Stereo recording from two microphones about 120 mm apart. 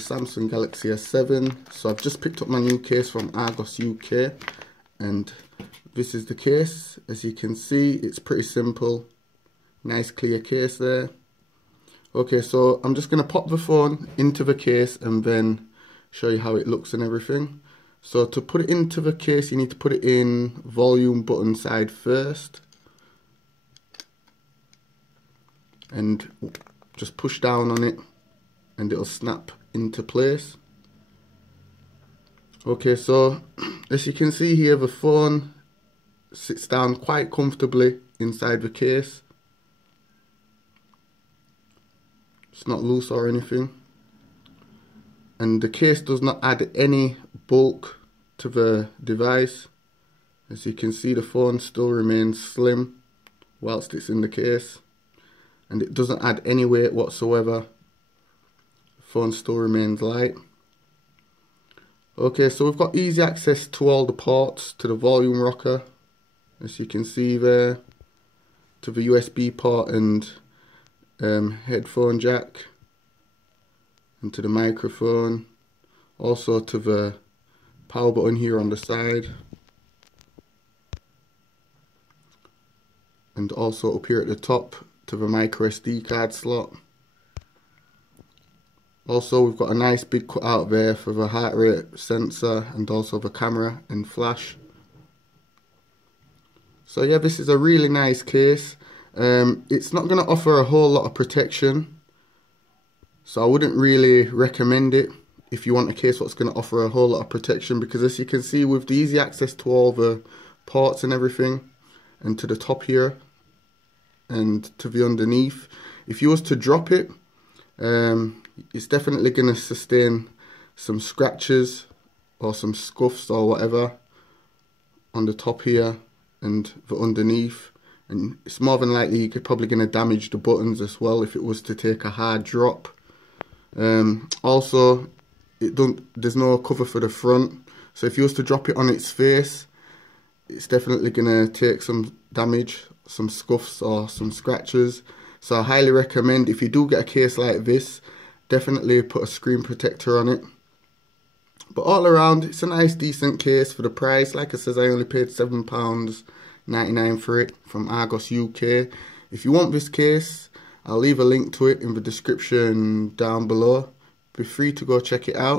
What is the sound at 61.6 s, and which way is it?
Speech, 45° left (ahead or behind).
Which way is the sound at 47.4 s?
45° left (ahead or behind).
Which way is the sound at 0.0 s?
35° left (ahead or behind).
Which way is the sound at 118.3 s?
35° left (ahead or behind).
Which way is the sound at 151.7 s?
35° left (ahead or behind).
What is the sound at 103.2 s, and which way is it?
Speech, 40° left (ahead or behind).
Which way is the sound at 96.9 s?
40° left (ahead or behind).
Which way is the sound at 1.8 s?
40° left (ahead or behind).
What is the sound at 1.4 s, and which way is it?
Speech, 20° left (ahead or behind).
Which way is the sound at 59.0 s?
40° left (ahead or behind).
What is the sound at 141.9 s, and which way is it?
Speech, 35° left (ahead or behind).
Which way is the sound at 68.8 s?
45° left (ahead or behind).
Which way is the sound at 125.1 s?
40° left (ahead or behind).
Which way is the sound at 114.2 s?
35° left (ahead or behind).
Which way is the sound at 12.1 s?
40° left (ahead or behind).